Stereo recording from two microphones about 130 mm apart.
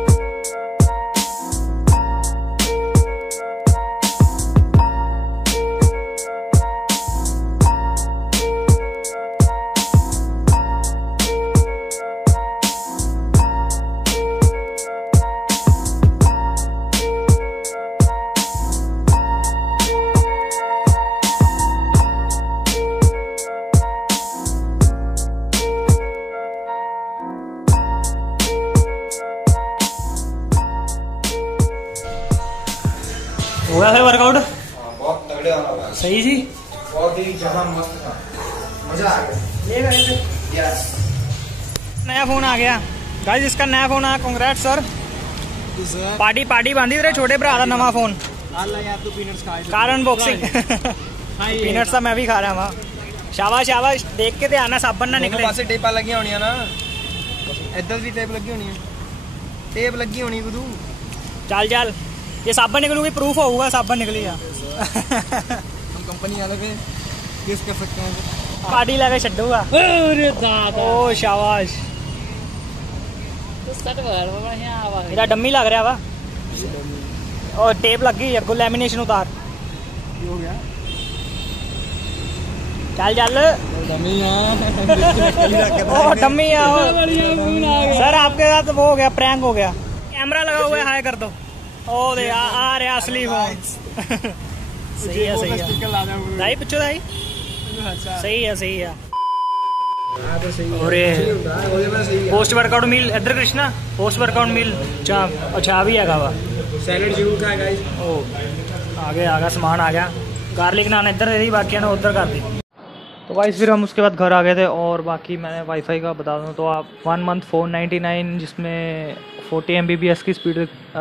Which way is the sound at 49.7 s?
Centre (ahead or behind).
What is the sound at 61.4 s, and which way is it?
Speech, centre (ahead or behind).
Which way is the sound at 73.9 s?
55° right (ahead or behind).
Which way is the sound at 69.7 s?
60° right (ahead or behind).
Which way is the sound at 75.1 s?
5° left (ahead or behind).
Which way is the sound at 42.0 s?
Centre (ahead or behind).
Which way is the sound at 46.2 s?
10° left (ahead or behind).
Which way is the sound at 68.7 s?
5° left (ahead or behind).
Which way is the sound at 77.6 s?
15° left (ahead or behind).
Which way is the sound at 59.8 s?
Centre (ahead or behind).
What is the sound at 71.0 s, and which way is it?
Speech, centre (ahead or behind).